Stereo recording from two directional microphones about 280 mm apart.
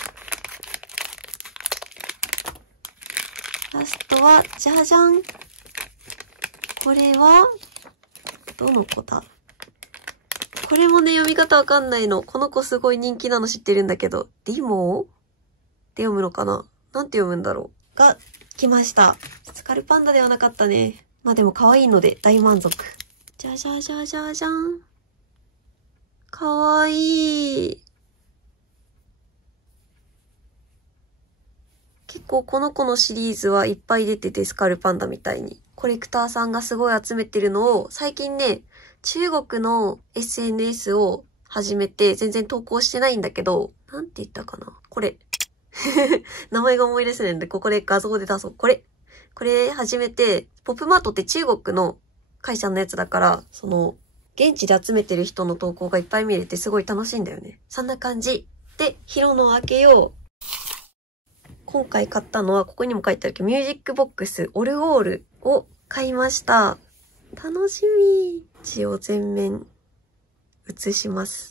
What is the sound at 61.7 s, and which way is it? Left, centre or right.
Speech, centre.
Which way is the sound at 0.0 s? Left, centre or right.
Centre.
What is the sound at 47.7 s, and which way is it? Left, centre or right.
Speech, centre.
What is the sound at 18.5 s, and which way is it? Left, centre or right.
Speech, right.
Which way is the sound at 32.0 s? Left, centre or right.
Centre.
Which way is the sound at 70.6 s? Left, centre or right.
Centre.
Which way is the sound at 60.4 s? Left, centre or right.
Centre.